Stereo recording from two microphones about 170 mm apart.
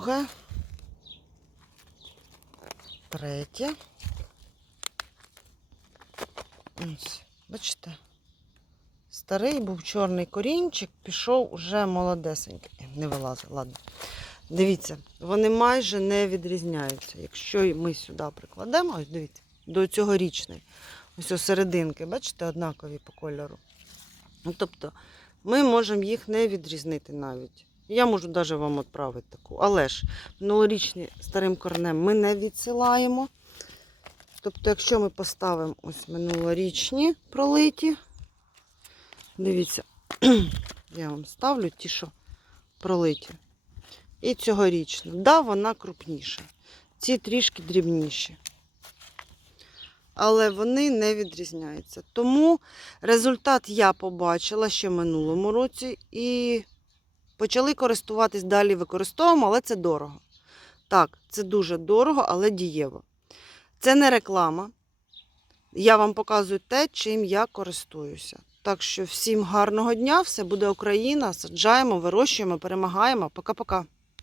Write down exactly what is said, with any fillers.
Друга. Третя. Ось, бачите, старий був чорний корінчик, пішов уже молодесенький. Не вилазить, ладно. Дивіться, вони майже не відрізняються. Якщо ми сюди прикладемо, ось дивіться, до цьогорічної, ось ось серединки, бачите, однакові по кольору. Ну, тобто, ми можемо їх не відрізнити навіть. Я можу навіть вам відправити таку. Але ж минулорічні старим коренем ми не відсилаємо. Тобто, якщо ми поставимо ось минулорічні пролиті, дивіться, я вам ставлю ті, що пролиті. І цьогорічну. Да, вона крупніша. Ці трішки дрібніші. Але вони не відрізняються. Тому результат я побачила ще в минулому році і почали користуватись, далі використовуємо, але це дорого. Так, це дуже дорого, але дієво. Це не реклама. Я вам показую те, чим я користуюся. Так що всім гарного дня, все буде Україна, саджаємо, вирощуємо, перемагаємо. Пока-пока.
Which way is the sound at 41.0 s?
10° right (ahead or behind).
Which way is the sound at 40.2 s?
Centre (ahead or behind).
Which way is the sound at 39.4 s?
10° left (ahead or behind).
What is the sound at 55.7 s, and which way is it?
Speech, 5° right (ahead or behind).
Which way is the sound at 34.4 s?
25° left (ahead or behind).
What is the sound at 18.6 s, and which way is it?
Speech, 5° right (ahead or behind).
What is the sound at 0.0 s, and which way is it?
Speech, centre (ahead or behind).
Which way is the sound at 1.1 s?
70° left (ahead or behind).